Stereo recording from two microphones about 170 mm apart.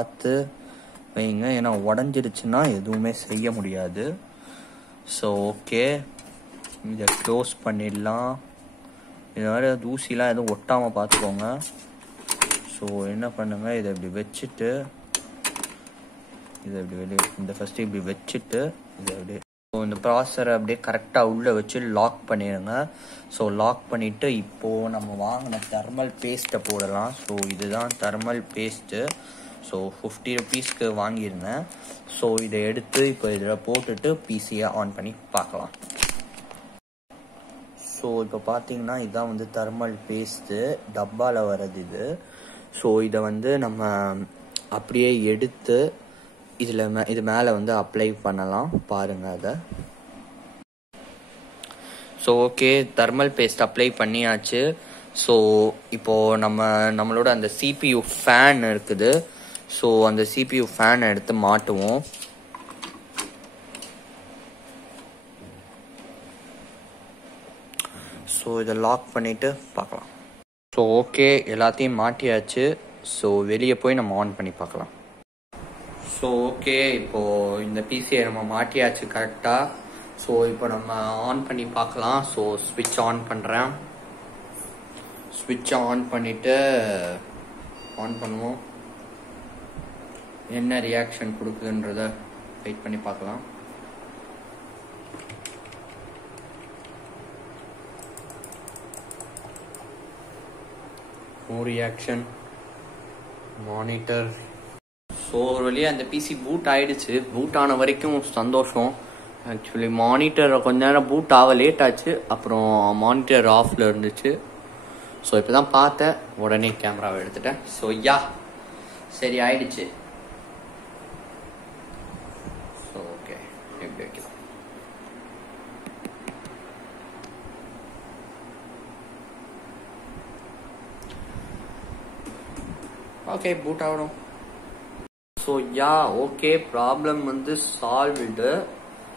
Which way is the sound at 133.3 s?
Centre (ahead or behind).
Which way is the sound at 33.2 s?
30° left (ahead or behind).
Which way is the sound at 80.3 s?
20° right (ahead or behind).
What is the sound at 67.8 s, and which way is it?
Camera, 10° left (ahead or behind).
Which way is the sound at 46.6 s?
30° right (ahead or behind).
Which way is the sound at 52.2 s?
5° left (ahead or behind).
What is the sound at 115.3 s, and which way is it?
Speech, 30° right (ahead or behind).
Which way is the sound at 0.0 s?
25° right (ahead or behind).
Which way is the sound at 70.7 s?
5° right (ahead or behind).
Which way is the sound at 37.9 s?
20° right (ahead or behind).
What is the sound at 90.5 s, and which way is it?
Speech, 10° right (ahead or behind).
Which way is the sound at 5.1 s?
Centre (ahead or behind).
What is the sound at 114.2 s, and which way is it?
Speech, 65° right (ahead or behind).